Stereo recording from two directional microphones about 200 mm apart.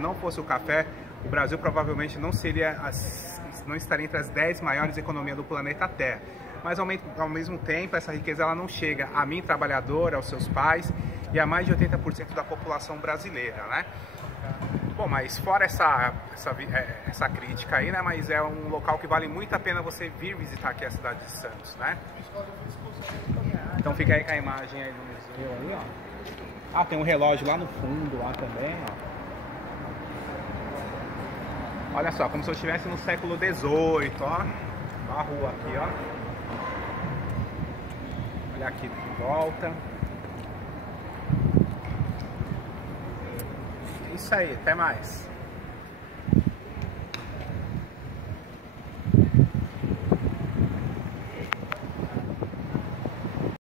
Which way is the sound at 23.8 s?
Centre (ahead or behind).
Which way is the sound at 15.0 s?
5° left (ahead or behind).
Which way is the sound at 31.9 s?
5° right (ahead or behind).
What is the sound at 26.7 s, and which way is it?
A man's voice, 30° right (ahead or behind).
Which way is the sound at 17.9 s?
5° left (ahead or behind).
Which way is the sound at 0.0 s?
Centre (ahead or behind).